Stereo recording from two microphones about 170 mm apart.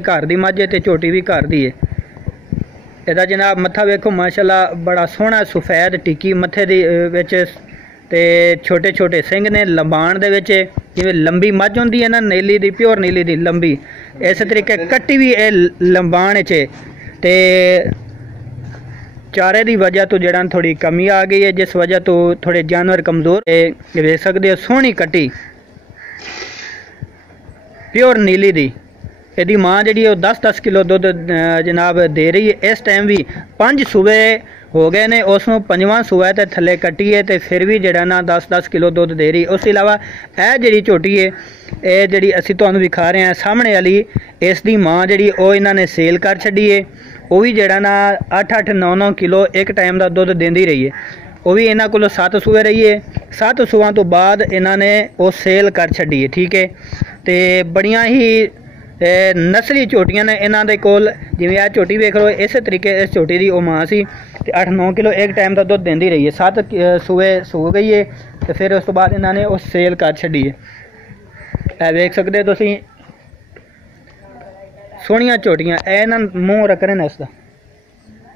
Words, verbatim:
घर दी मझ ते झोटी भी घर दी है। इहदा जनाब मत्था वेखो माशाल्लाह बड़ा सोहना सफेद टिक्की मत्थे दी विच ते छोटे छोटे सिंह ने लंबाण दे विच जिवें लंबी मझ होंदी है ना नीली दी प्योर नीली दी लंबी इस तरीके कट्टी भी ए लंबाण च ते चारे की वजह तो जड़ा थोड़ी कमी आ गई है जिस वजह तो थोड़े जानवर कमज़ोर देख सकते हो। सोहनी कट्टी प्योर नीली दी यदि माँ जी दस दस किलो दुध जनाब दे रही है। इस टाइम भी पाँच सूबे हो गए ने उसनों पंजवां सूबा तो थले कट्टी है तो फिर भी जड़ा ना दस दस किलो दुध दे रही। उस अलावा यह जी झोटी है ये जी असी तुहानू विखा रहे हैं सामने वाली इसकी माँ जी इन्होंने सेल कर छड़ी है। वह भी जड़ा ना अठ अठ नौ नौ किलो एक टाइम का दुध देंदी रही है। वह भी इन्हों को सत्त सूबे रही है। सत्त सूबा तो बाद इन्होंने वो सेल कर छड़ी है। ठीक है तो बड़िया ही नस्ली झोटियां ने इन्हों के कोल जिवें आ झोटी वेख लो इस तरीके इस झोटी की वो माँ सी ते अठ नौ किलो एक टाइम का दुध देंदी रही है। सत्त सूबे सो गई है तो फिर उस तो बाद इन्होंने उस सेल कर छड़ी है। वेख सकते तुसीं सोहनियां झोटियां इन्हां मूँह रख रहे हैं इसका।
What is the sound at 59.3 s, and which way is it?
Speech, 30° right (ahead or behind).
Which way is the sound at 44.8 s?
35° right (ahead or behind).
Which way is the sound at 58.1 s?
75° right (ahead or behind).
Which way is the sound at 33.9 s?
25° right (ahead or behind).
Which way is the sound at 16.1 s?
35° right (ahead or behind).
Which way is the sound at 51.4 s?
30° right (ahead or behind).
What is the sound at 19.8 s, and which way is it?
Speech, 25° right (ahead or behind).